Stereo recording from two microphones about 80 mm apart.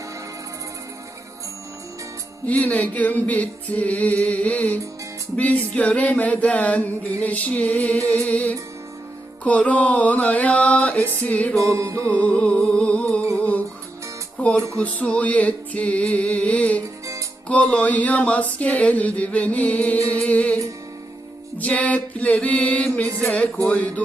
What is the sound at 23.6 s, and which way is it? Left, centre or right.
Speech, left.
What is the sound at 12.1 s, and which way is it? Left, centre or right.
Music, centre.